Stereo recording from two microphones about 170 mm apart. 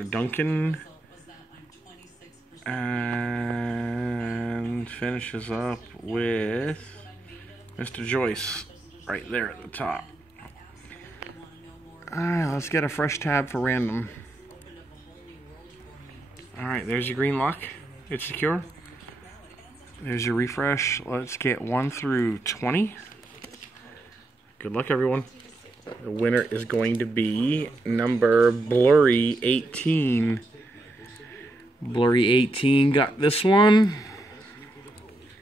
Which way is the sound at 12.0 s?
15° left (ahead or behind).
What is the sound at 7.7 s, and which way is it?
Speech, 5° left (ahead or behind).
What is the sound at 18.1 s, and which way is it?
Speech, 10° left (ahead or behind).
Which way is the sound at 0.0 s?
10° left (ahead or behind).